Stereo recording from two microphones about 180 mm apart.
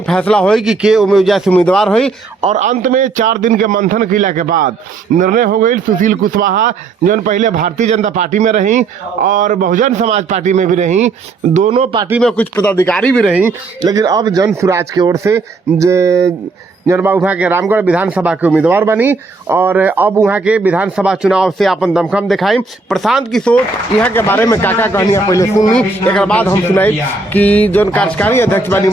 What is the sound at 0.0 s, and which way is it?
Speech, 5° left (ahead or behind).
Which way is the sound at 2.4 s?
40° right (ahead or behind).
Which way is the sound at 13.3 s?
10° right (ahead or behind).